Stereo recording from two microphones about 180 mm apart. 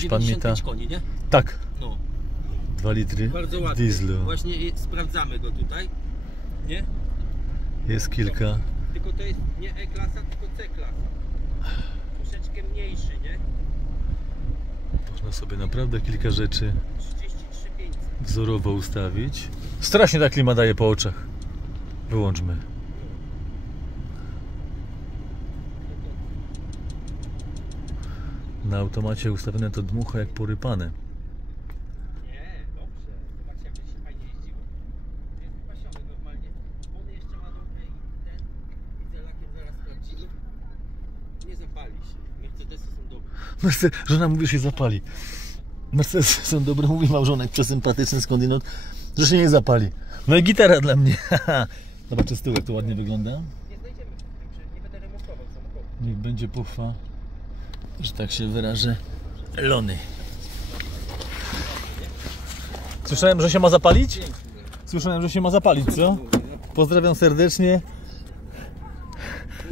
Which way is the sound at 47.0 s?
45° right (ahead or behind).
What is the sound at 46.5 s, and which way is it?
Speech, 30° right (ahead or behind).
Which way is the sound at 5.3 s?
90° right.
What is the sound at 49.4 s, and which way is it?
Speech, 60° right (ahead or behind).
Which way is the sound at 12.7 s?
90° right.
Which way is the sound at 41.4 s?
90° right.